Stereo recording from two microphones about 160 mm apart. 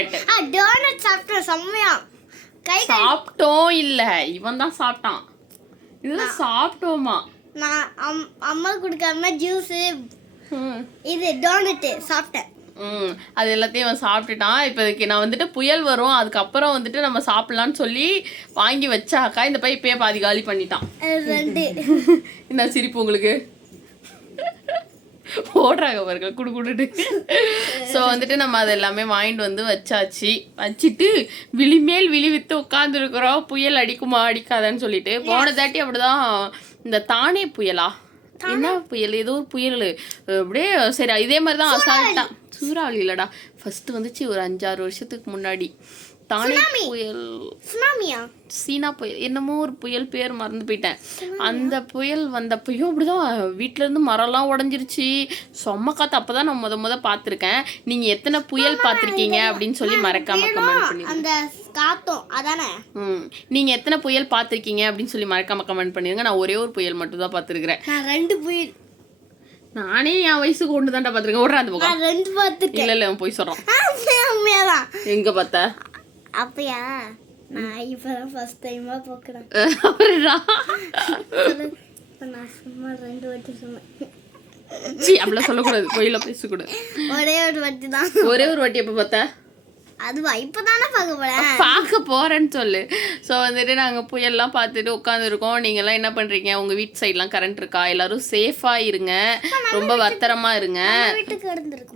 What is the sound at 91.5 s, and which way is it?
A woman's voice, 5° right (ahead or behind).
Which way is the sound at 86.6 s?
20° left (ahead or behind).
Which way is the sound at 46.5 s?
25° left (ahead or behind).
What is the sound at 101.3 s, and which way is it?
A child's voice, 20° left (ahead or behind).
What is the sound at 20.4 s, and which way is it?
Speech, centre (ahead or behind).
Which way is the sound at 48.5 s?
Centre (ahead or behind).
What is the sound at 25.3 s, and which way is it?
Speech, 5° right (ahead or behind).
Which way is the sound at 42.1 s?
5° left (ahead or behind).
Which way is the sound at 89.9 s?
20° left (ahead or behind).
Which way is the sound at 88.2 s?
5° left (ahead or behind).